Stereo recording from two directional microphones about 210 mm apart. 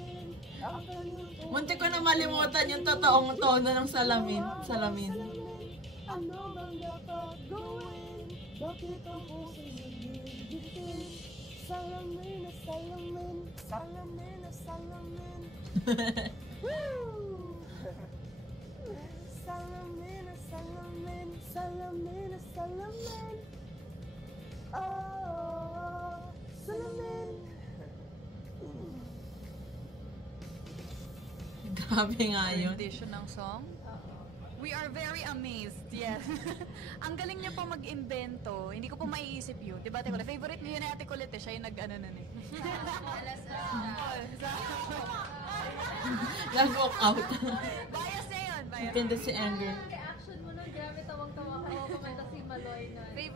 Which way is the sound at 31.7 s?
25° right (ahead or behind).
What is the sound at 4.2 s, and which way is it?
Speech, centre (ahead or behind).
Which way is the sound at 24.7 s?
Centre (ahead or behind).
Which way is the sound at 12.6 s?
Centre (ahead or behind).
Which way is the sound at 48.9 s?
20° right (ahead or behind).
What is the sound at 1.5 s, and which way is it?
Speech, 25° right (ahead or behind).